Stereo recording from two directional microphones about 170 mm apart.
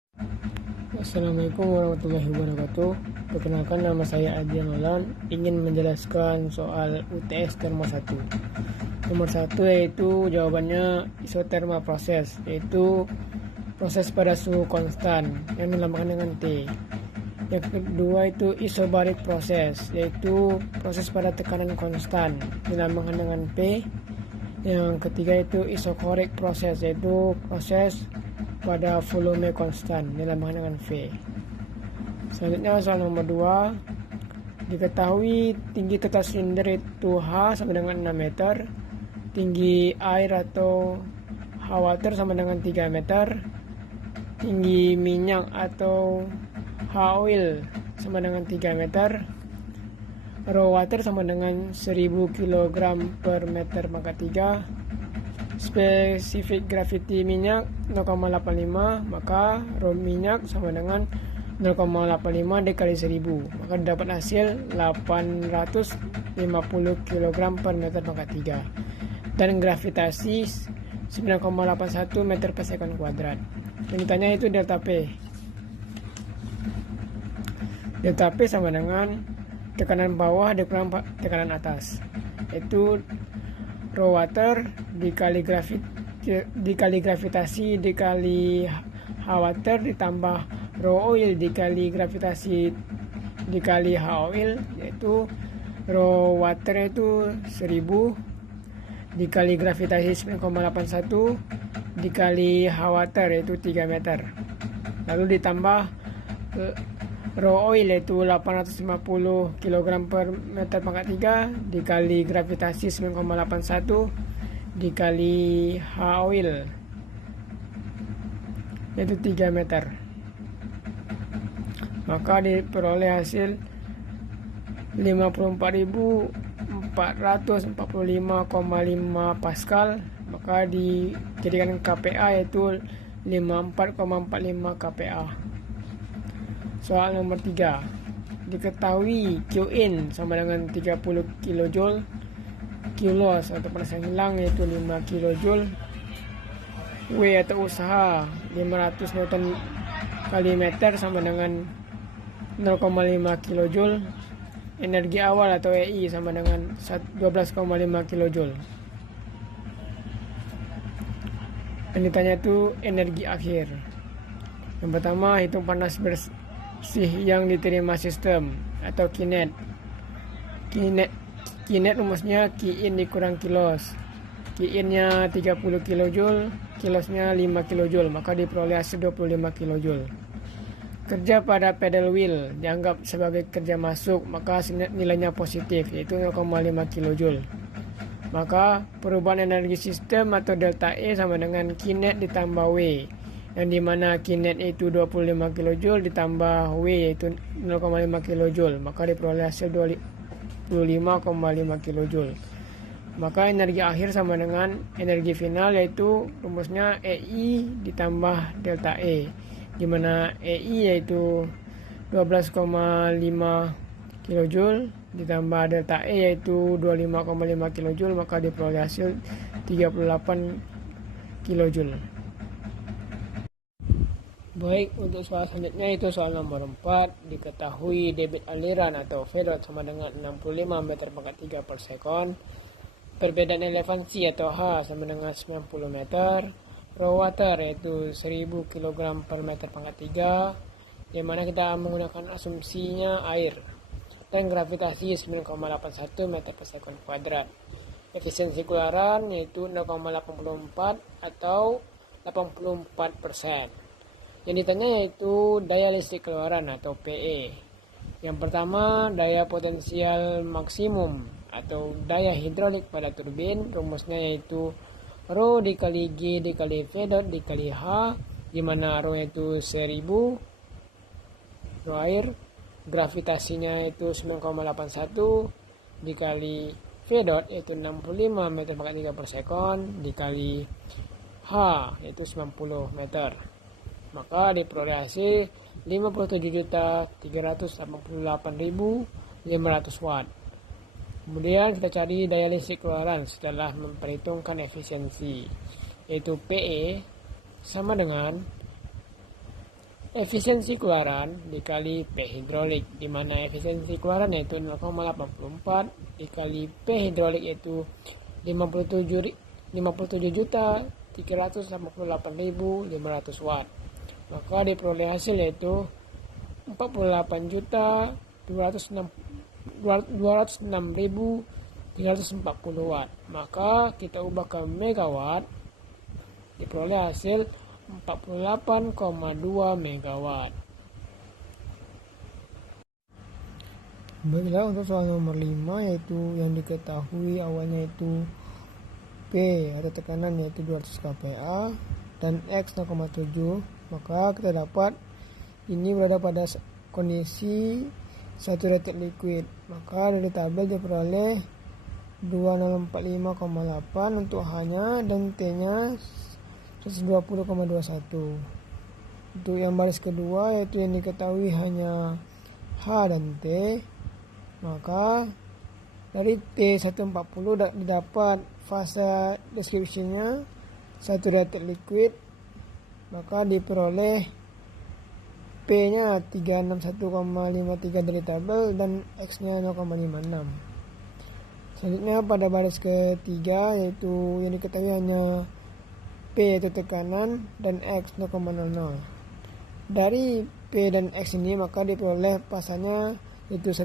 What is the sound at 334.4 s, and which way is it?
Speech, 35° right (ahead or behind).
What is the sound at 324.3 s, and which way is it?
Speech, 30° right (ahead or behind).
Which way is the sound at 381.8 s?
30° right (ahead or behind).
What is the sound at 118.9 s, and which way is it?
Speech, 40° right (ahead or behind).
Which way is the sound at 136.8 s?
45° right (ahead or behind).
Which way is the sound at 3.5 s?
35° right (ahead or behind).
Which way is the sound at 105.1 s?
45° right (ahead or behind).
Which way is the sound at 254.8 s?
30° right (ahead or behind).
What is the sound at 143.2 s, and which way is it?
Speech, 45° right (ahead or behind).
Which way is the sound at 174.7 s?
50° right (ahead or behind).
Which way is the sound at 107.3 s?
45° right (ahead or behind).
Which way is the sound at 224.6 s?
35° right (ahead or behind).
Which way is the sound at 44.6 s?
40° right (ahead or behind).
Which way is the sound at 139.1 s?
45° right (ahead or behind).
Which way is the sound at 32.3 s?
40° right (ahead or behind).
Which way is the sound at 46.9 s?
40° right (ahead or behind).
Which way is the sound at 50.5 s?
40° right (ahead or behind).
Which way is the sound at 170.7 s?
50° right (ahead or behind).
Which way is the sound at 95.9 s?
40° right (ahead or behind).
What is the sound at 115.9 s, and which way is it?
Speech, 40° right (ahead or behind).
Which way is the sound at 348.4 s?
25° right (ahead or behind).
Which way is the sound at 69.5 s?
45° right (ahead or behind).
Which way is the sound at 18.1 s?
35° right (ahead or behind).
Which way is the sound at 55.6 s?
40° right (ahead or behind).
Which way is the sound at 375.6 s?
30° right (ahead or behind).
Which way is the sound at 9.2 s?
40° right (ahead or behind).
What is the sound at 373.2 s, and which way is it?
Speech, 30° right (ahead or behind).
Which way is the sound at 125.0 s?
45° right (ahead or behind).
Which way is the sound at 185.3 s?
50° right (ahead or behind).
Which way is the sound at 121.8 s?
40° right (ahead or behind).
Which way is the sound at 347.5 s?
25° right (ahead or behind).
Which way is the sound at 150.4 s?
45° right (ahead or behind).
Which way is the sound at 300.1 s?
30° right (ahead or behind).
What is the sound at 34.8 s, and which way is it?
Speech, 40° right (ahead or behind).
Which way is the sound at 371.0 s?
30° right (ahead or behind).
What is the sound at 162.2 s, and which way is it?
Speech, 45° right (ahead or behind).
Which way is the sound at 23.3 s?
40° right (ahead or behind).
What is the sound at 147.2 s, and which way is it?
Speech, 50° right (ahead or behind).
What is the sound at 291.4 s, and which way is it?
Speech, 30° right (ahead or behind).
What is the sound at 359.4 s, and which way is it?
Speech, 30° right (ahead or behind).